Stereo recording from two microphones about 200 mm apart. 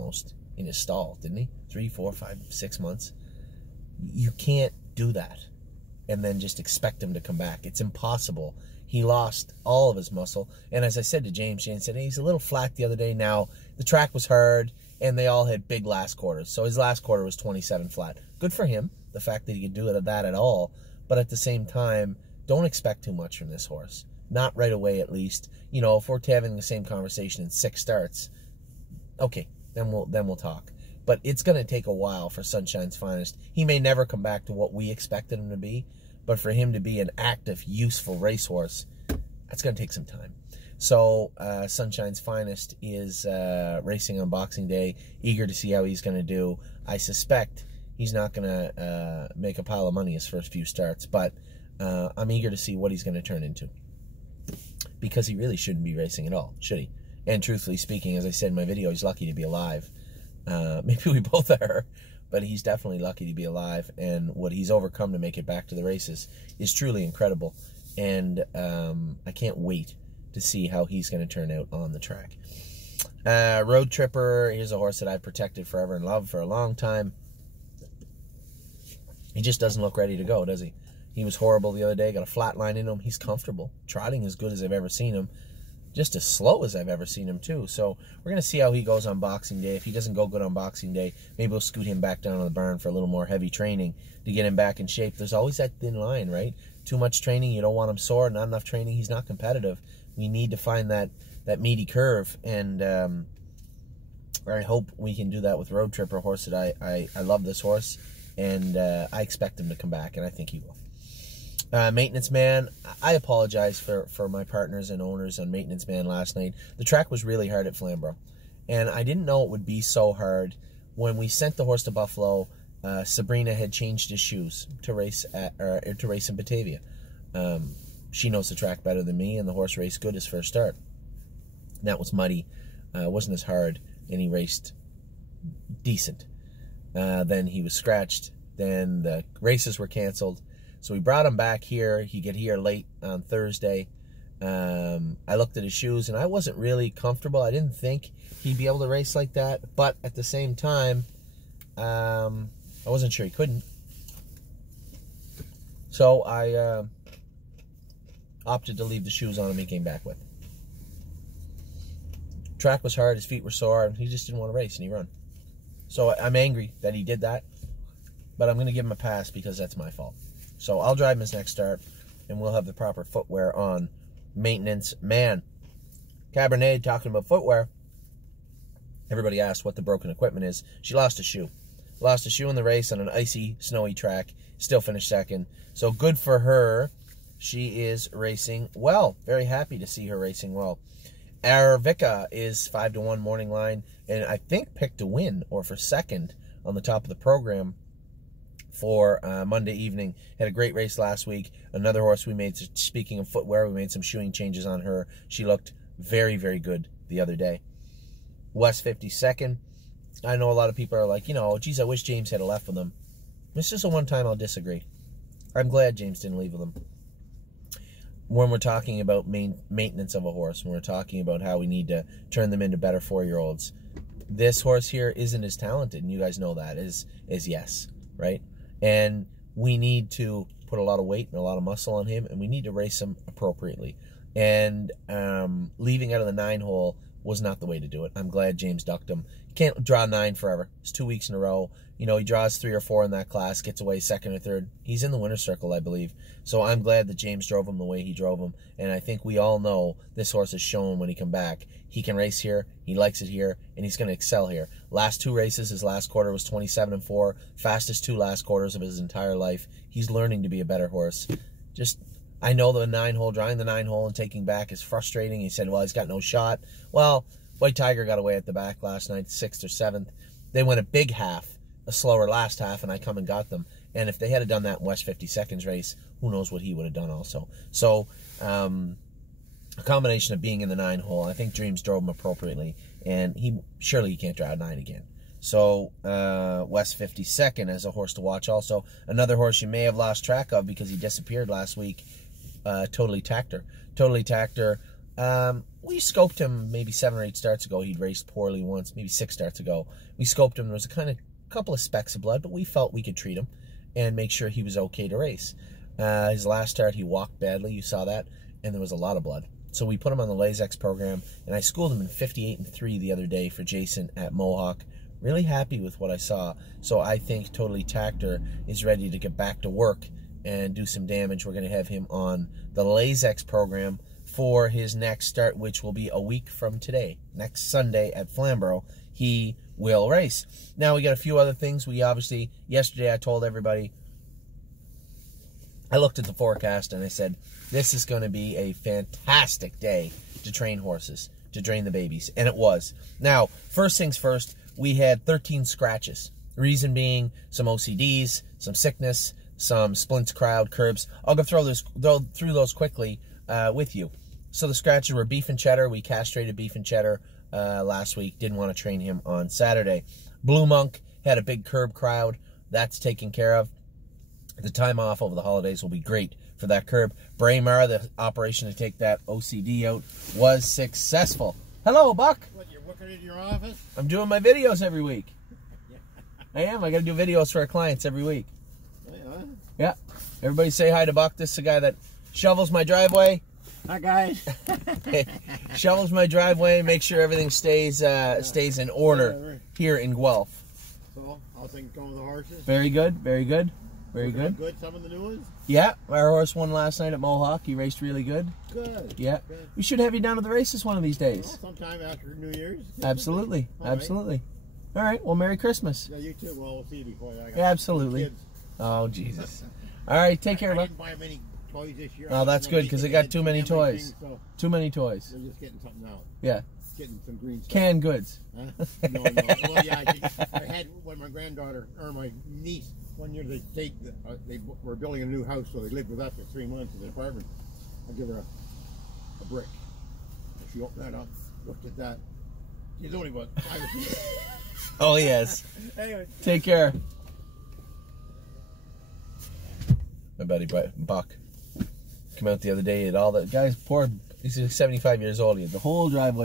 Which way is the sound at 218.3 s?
10° right (ahead or behind).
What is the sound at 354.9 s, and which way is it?
Speech, 15° right (ahead or behind).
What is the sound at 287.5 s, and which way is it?
Speech, 20° right (ahead or behind).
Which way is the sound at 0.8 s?
10° right (ahead or behind).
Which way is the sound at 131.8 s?
15° right (ahead or behind).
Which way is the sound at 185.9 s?
20° right (ahead or behind).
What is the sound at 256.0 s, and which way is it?
Speech, 10° right (ahead or behind).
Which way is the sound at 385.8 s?
15° right (ahead or behind).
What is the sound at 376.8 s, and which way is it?
Speech, 15° right (ahead or behind).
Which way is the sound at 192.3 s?
10° right (ahead or behind).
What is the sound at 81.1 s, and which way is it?
Speech, 15° right (ahead or behind).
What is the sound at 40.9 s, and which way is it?
Speech, 15° right (ahead or behind).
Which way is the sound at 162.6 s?
10° right (ahead or behind).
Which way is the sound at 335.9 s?
15° right (ahead or behind).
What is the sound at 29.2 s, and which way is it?
Speech, 15° right (ahead or behind).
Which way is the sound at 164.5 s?
10° right (ahead or behind).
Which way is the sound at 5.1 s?
10° right (ahead or behind).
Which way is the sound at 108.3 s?
15° right (ahead or behind).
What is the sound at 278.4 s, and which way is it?
Speech, 15° right (ahead or behind).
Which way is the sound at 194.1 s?
15° right (ahead or behind).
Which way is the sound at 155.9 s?
15° right (ahead or behind).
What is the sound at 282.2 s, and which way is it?
Speech, 15° right (ahead or behind).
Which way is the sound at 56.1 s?
10° right (ahead or behind).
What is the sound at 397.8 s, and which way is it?
Speech, 15° right (ahead or behind).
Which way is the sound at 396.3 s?
15° right (ahead or behind).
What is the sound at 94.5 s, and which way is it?
Speech, 15° right (ahead or behind).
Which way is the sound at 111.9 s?
15° right (ahead or behind).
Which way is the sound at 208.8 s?
15° right (ahead or behind).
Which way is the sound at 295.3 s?
15° right (ahead or behind).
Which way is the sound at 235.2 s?
15° right (ahead or behind).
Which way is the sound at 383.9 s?
30° right (ahead or behind).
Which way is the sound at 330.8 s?
15° right (ahead or behind).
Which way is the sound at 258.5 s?
10° right (ahead or behind).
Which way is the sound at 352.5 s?
15° right (ahead or behind).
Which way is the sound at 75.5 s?
15° right (ahead or behind).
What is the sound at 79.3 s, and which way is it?
Speech, 10° right (ahead or behind).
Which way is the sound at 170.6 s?
15° right (ahead or behind).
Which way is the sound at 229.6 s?
10° right (ahead or behind).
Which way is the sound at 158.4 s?
15° right (ahead or behind).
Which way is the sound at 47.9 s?
10° right (ahead or behind).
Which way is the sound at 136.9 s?
15° right (ahead or behind).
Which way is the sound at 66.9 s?
10° right (ahead or behind).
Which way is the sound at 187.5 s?
15° right (ahead or behind).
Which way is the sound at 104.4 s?
15° right (ahead or behind).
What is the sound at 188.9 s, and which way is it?
Speech, 15° right (ahead or behind).